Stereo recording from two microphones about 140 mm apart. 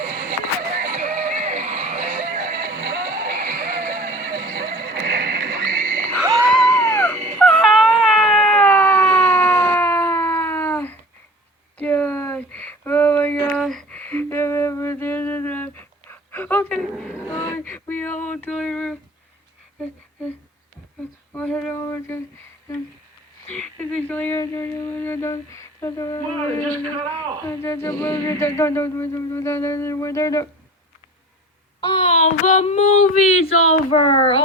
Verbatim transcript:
God. Oh my God. Okay. Uh, we all do it. What had I done? It's like what? It just cut off. Oh, the movie's over.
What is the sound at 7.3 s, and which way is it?
Dog, 10° left (ahead or behind).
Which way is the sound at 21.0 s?
10° left (ahead or behind).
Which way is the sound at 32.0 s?
60° left (ahead or behind).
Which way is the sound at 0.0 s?
85° right.